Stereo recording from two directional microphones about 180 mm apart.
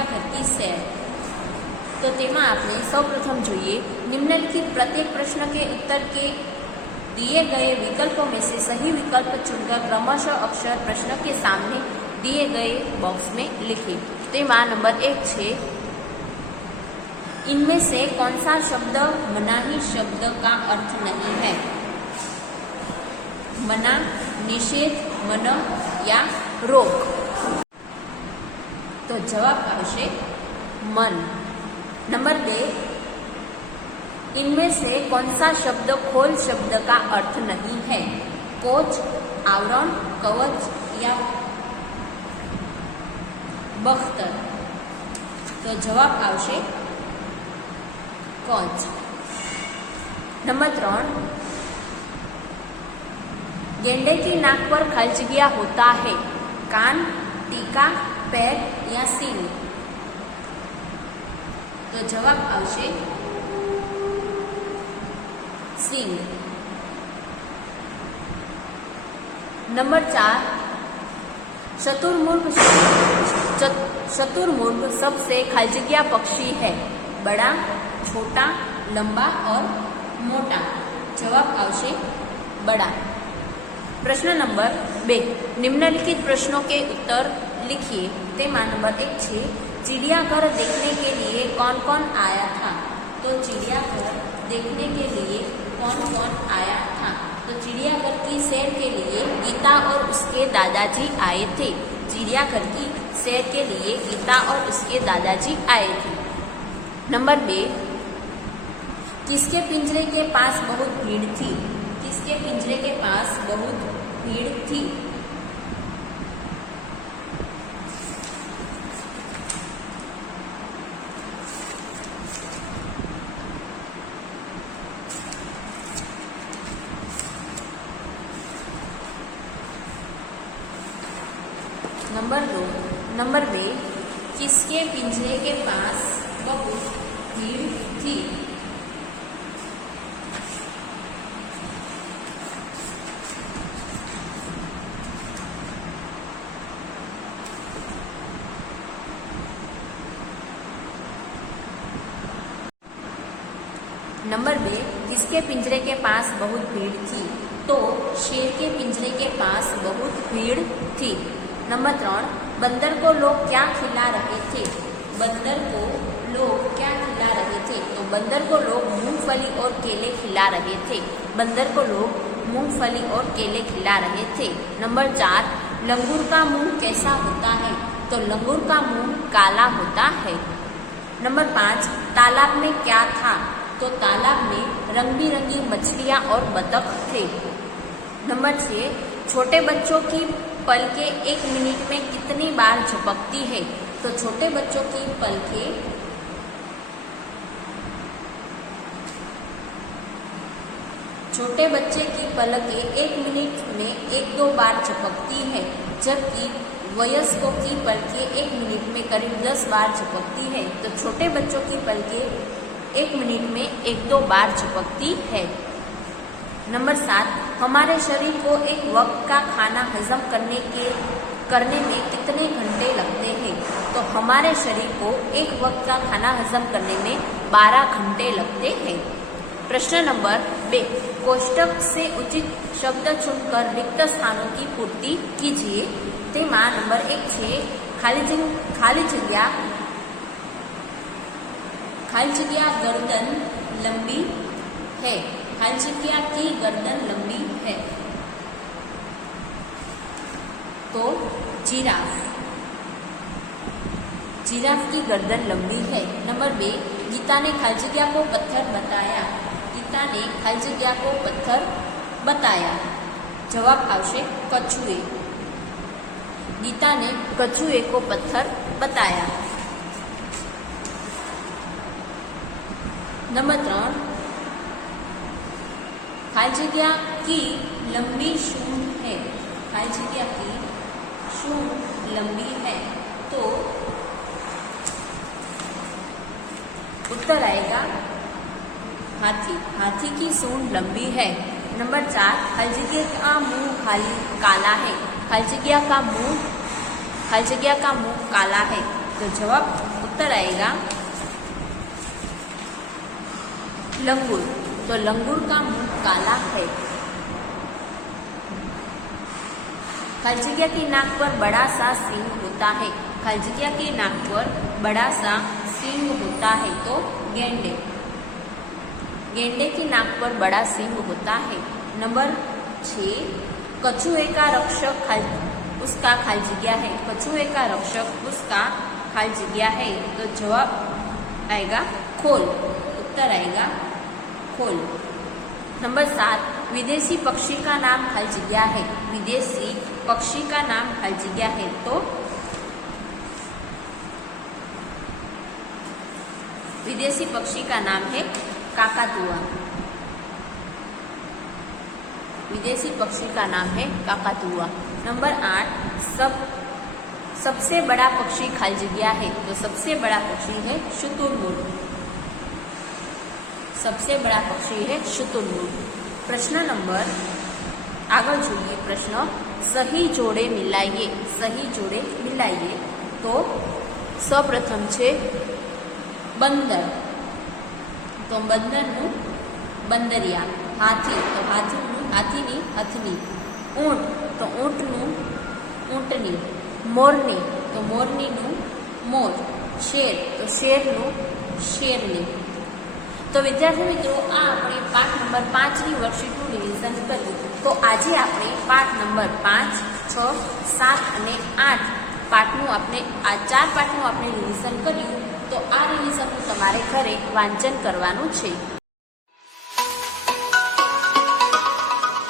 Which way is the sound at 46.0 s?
30° right (ahead or behind).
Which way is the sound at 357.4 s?
10° right (ahead or behind).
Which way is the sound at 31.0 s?
20° right (ahead or behind).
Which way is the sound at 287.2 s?
15° right (ahead or behind).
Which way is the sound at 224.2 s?
10° right (ahead or behind).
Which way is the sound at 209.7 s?
20° right (ahead or behind).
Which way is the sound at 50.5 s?
15° right (ahead or behind).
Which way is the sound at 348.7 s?
15° right (ahead or behind).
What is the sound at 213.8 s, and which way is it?
A woman's voice, centre (ahead or behind).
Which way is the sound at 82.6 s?
20° right (ahead or behind).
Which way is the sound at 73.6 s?
5° right (ahead or behind).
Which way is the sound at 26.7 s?
15° right (ahead or behind).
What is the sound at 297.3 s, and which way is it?
A woman's voice, centre (ahead or behind).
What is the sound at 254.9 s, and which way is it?
A woman's voice, 15° right (ahead or behind).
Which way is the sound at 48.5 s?
30° right (ahead or behind).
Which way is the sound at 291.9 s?
15° right (ahead or behind).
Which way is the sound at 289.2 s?
30° right (ahead or behind).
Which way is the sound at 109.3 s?
15° right (ahead or behind).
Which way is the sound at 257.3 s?
20° right (ahead or behind).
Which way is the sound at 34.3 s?
15° right (ahead or behind).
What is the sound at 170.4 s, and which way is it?
A woman's voice, centre (ahead or behind).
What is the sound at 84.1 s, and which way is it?
A woman's voice, 10° right (ahead or behind).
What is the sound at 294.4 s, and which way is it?
A woman's voice, 10° right (ahead or behind).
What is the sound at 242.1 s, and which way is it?
A woman's voice, 20° right (ahead or behind).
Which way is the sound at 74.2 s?
15° right (ahead or behind).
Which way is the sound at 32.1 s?
15° right (ahead or behind).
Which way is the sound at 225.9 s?
10° right (ahead or behind).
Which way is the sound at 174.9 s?
10° right (ahead or behind).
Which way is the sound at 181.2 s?
15° right (ahead or behind).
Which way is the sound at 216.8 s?
10° right (ahead or behind).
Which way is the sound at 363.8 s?
35° right (ahead or behind).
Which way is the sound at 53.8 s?
15° right (ahead or behind).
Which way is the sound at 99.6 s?
25° right (ahead or behind).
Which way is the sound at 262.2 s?
20° right (ahead or behind).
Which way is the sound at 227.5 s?
5° right (ahead or behind).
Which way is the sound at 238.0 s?
10° right (ahead or behind).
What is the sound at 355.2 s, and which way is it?
A woman's voice, 10° right (ahead or behind).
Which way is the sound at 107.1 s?
10° right (ahead or behind).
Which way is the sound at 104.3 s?
5° right (ahead or behind).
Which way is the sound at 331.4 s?
Centre (ahead or behind).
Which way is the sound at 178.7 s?
15° right (ahead or behind).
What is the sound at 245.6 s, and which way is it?
A woman's voice, 35° right (ahead or behind).